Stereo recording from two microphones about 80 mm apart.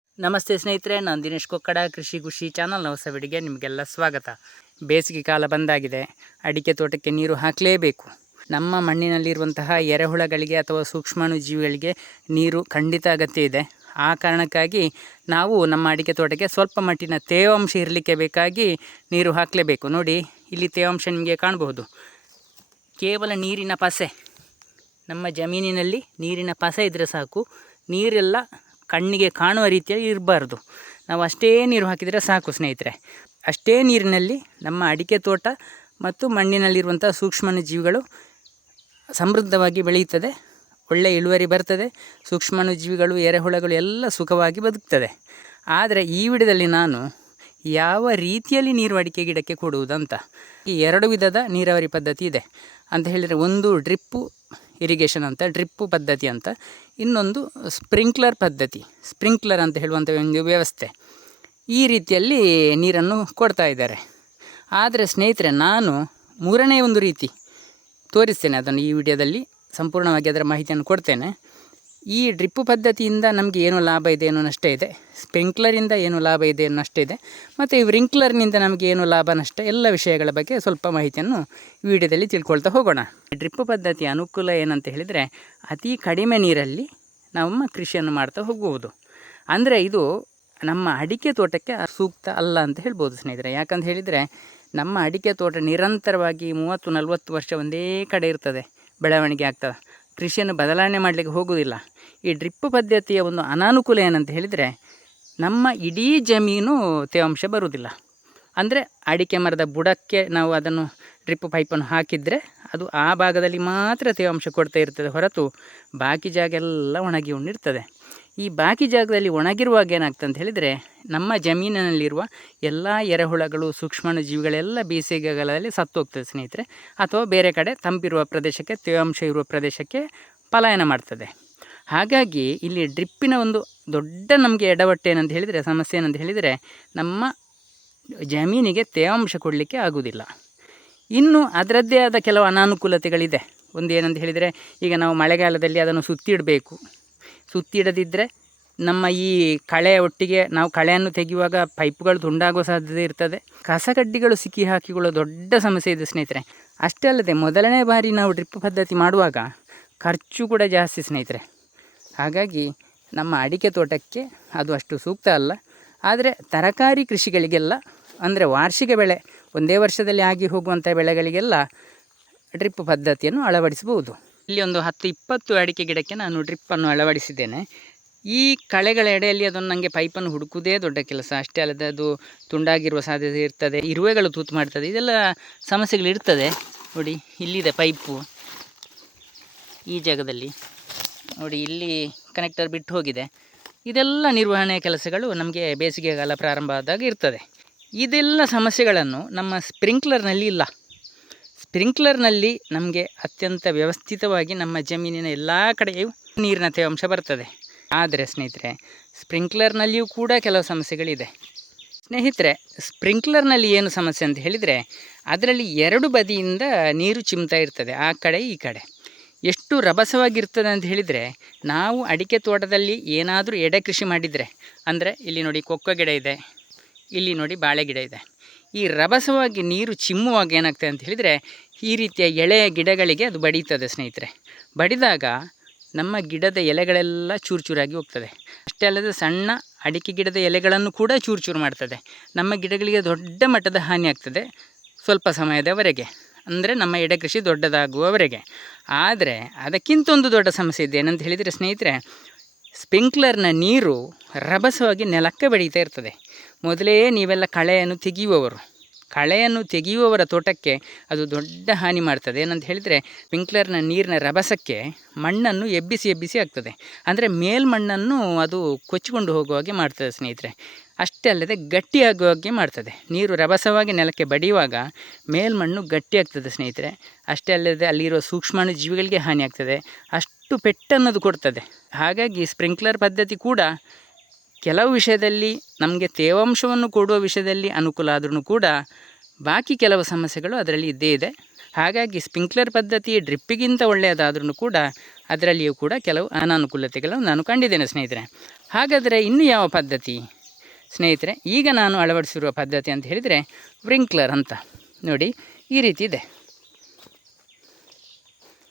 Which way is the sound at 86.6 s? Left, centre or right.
Right.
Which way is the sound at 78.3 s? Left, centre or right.
Right.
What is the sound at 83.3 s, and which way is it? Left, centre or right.
Speech, right.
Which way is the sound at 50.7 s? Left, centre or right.
Right.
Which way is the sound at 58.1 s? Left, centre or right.
Right.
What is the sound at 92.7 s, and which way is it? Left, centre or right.
Speech, right.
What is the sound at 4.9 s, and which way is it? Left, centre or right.
Speech, centre.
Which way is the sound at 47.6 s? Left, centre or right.
Right.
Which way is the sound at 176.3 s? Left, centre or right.
Right.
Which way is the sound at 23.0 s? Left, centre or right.
Centre.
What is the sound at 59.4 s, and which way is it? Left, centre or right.
Speech, right.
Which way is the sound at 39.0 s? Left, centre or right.
Right.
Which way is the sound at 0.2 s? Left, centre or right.
Right.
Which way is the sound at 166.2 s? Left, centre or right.
Right.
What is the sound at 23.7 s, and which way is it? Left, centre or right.
Speech, centre.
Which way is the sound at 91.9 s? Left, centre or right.
Right.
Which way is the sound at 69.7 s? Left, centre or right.
Right.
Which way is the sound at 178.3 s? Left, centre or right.
Centre.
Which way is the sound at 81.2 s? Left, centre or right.
Right.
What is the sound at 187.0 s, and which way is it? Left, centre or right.
Speech, centre.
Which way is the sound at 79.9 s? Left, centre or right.
Right.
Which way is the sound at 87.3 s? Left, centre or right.
Right.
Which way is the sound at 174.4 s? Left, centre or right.
Centre.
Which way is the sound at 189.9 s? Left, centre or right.
Left.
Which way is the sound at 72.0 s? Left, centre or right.
Right.